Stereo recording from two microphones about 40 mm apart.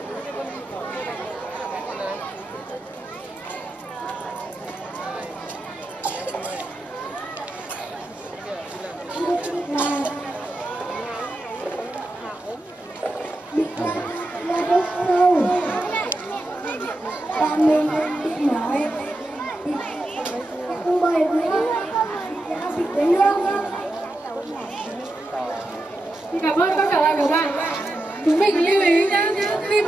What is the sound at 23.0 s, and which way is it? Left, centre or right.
Chatter, left.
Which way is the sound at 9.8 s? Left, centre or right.
Right.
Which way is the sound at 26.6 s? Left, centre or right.
Left.